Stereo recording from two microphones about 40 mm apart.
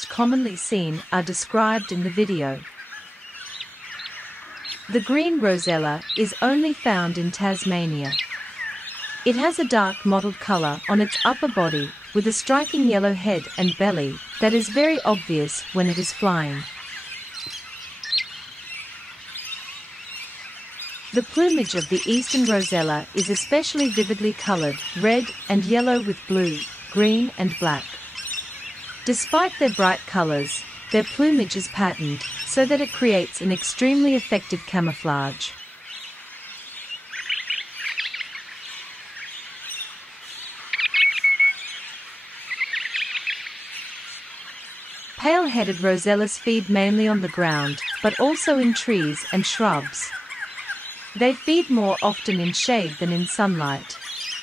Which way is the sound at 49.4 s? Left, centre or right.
Centre.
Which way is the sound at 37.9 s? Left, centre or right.
Centre.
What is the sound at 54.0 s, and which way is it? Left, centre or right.
Bird, centre.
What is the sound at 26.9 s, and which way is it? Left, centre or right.
Speech, left.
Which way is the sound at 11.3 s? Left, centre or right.
Centre.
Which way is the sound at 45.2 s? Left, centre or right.
Centre.